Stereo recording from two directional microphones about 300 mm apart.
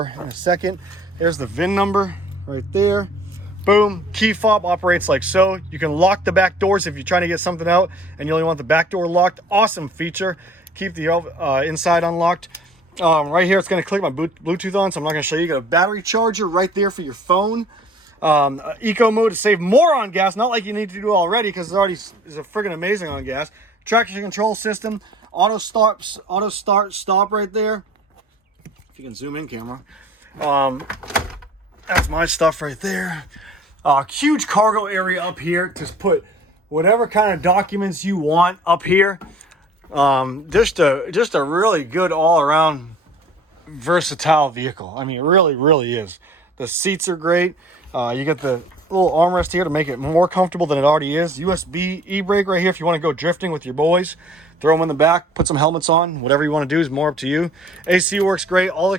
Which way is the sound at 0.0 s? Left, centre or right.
Centre.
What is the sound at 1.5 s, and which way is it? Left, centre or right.
Speech, centre.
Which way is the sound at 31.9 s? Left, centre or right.
Centre.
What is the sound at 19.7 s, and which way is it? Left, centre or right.
Speech, centre.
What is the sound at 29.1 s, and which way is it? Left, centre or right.
Speech, centre.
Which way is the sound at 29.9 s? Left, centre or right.
Centre.